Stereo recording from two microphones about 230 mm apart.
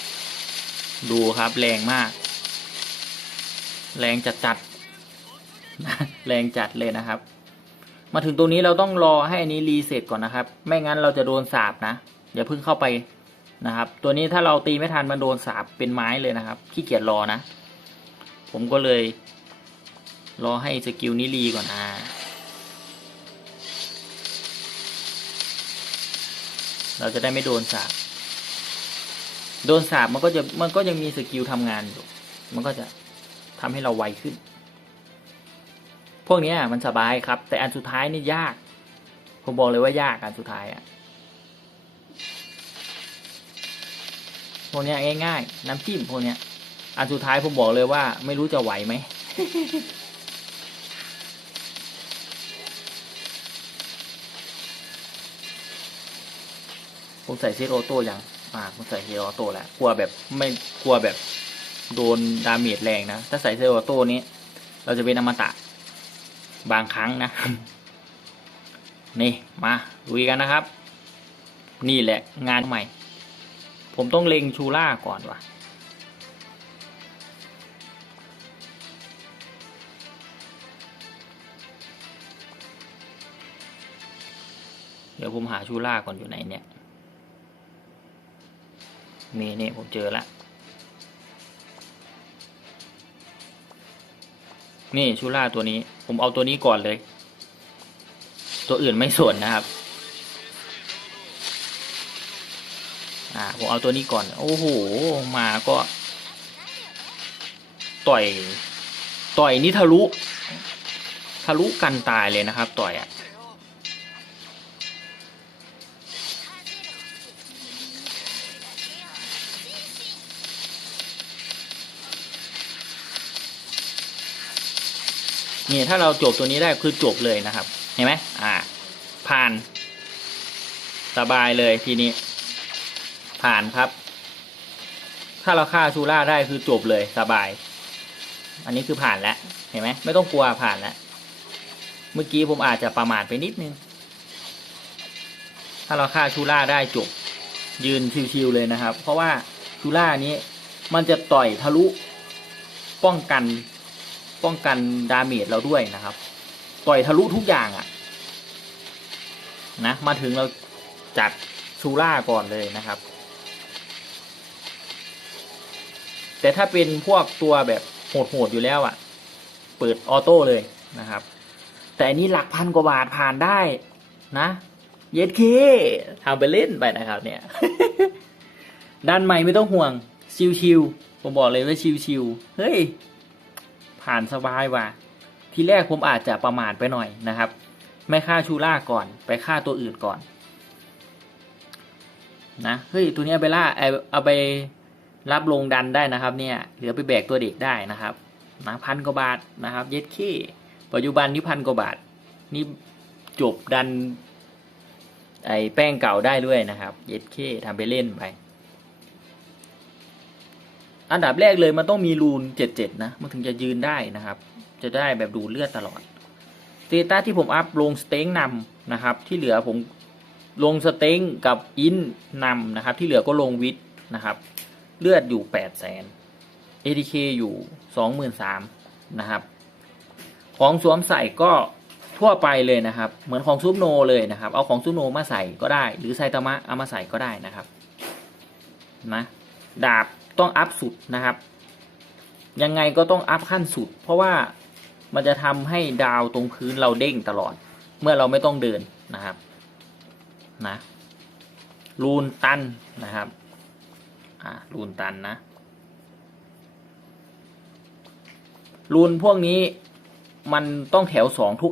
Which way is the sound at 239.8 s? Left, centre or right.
Centre.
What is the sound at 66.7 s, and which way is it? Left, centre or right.
Speech, centre.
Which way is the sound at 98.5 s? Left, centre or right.
Centre.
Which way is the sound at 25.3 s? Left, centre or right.
Centre.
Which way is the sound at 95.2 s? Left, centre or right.
Centre.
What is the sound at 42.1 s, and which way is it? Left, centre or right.
Music, centre.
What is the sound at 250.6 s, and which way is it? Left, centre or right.
Speech, centre.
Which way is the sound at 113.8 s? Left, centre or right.
Centre.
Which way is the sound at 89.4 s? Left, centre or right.
Centre.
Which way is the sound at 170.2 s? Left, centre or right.
Centre.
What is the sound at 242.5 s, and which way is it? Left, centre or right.
Speech, centre.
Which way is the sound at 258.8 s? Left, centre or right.
Centre.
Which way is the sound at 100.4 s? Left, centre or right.
Centre.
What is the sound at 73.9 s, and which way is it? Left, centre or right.
Speech, centre.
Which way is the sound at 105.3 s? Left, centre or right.
Centre.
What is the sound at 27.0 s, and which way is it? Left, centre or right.
Speech, centre.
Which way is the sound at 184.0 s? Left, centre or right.
Centre.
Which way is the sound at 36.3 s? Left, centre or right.
Centre.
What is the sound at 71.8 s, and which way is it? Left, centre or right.
Speech, centre.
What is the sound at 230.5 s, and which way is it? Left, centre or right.
Speech, centre.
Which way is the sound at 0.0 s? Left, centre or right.
Centre.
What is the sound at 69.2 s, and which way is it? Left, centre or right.
Speech, centre.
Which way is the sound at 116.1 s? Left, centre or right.
Centre.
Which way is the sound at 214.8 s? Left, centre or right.
Centre.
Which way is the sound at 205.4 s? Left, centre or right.
Centre.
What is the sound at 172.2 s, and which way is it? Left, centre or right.
Speech, centre.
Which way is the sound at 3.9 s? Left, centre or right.
Centre.